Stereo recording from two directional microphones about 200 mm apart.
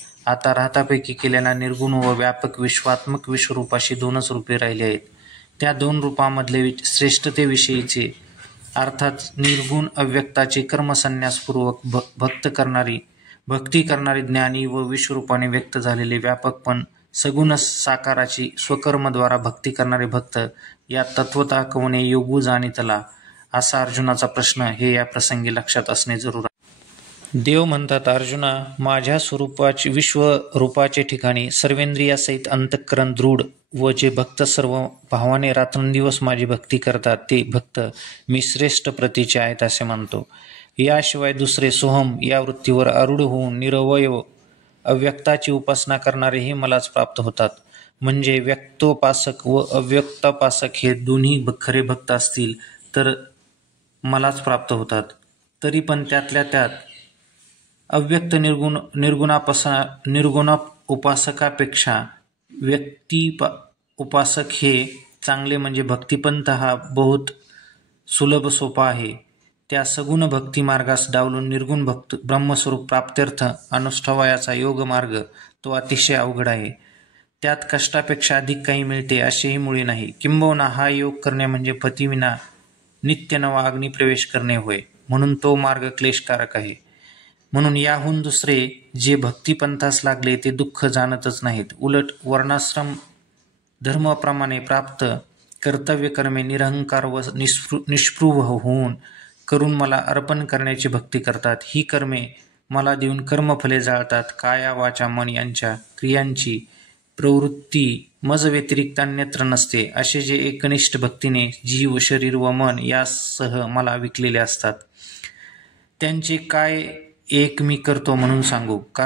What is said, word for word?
आता राहतापैकी केलेला निर्गुण व व्यापक विश्वात्मक विश्वरूपाशी दोनच रूपे राहिली आहेत. त्या दोन रूपांमधले श्रेष्ठतेविषयीचे अर्थात निर्गुण अव्यक्ताचे कर्मसन्यासपूर्वक भ भक्त करणारी भक्ती करणारी ज्ञानी व विश्वरूपाने व्यक्त झालेले व्यापक पण सगुण साकाराची स्वकर्मद्वारा भक्ती करणारे भक्त या तत्वता कवने योगू जाणितला असा अर्जुनाचा प्रश्न हे या प्रसंगी लक्षात असणे जरूर आहे. देव म्हणतात, अर्जुना, माझ्या स्वरूपाचे विश्वरूपाचे ठिकाणी सर्वेंद्रियासहित अंतःकरण दृढ व जे भक्त सर्व भावाने रात्रंदिवस माझी भक्ती करतात ते भक्त मी श्रेष्ठ प्रतीचे आहेत असे म्हणतो. याशिवाय दुसरे सोहम या वृत्तीवर आरूढ होऊन निरवयव अव्यक्ताची उपासना करणारेही मलाच प्राप्त होतात. म्हणजे व्यक्तोपासक व अव्यक्तोपासक हे दोन्ही खरे भक्त असतील तर मलाच प्राप्त होतात. तरी पण त्यातल्या त्यात अव्यक्त निर्गुण निर्गुणापासना निर्गुण उपासकापेक्षा व्यक्ती उपासक हे चांगले. म्हणजे भक्तिपंथ हा बहुत सुलभ सोपा आहे. त्या सगुण भक्ती मार्गास डावलून निर्गुण भक्त ब्रह्मस्वरूप प्राप्त्यर्थ अनुष्ठावयाचा योग मार्ग तो अतिशय अवघड आहे. त्यात कष्टापेक्षा अधिक काही मिळते असेही मुळी नाही. किंबहुना हा योग करणे म्हणजे पतीविना नित्य नवा अग्निप्रवेश करणे होय. म्हणून तो मार्ग क्लेशकारक आहे. म्हणून याहून दुसरे जे भक्तिपंथास लागले ते दुःख जाणतच नाहीत. उलट वर्णाश्रम धर्माप्रमाणे प्राप्त कर्तव्यकर्मे निरहंकार व निस्पृ निष्पृह होऊन करून मला अर्पण करण्याची भक्ती करतात. ही कर्मे मला देऊन कर्मफले जाळतात. काया वाचा मन यांच्या क्रियांची प्रवृत्ती मज व्यतिरिक्त अन्यत्र नसते. असे जे एकनिष्ठ भक्तीने जीव शरीर व मन यासह मला विकलेले असतात त्यांचे काय एक मी करतो म्हणून सांगू.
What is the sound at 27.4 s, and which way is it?
Speech, 35° right (ahead or behind).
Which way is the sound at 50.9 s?
15° right (ahead or behind).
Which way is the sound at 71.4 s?
25° right (ahead or behind).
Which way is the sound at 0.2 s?
25° right (ahead or behind).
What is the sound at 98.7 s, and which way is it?
Speech, 15° right (ahead or behind).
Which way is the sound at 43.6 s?
30° right (ahead or behind).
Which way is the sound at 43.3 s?
20° right (ahead or behind).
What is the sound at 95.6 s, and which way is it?
Speech, 30° right (ahead or behind).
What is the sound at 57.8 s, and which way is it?
A man's voice, 25° right (ahead or behind).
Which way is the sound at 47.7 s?
30° right (ahead or behind).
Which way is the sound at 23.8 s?
20° right (ahead or behind).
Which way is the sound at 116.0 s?
25° right (ahead or behind).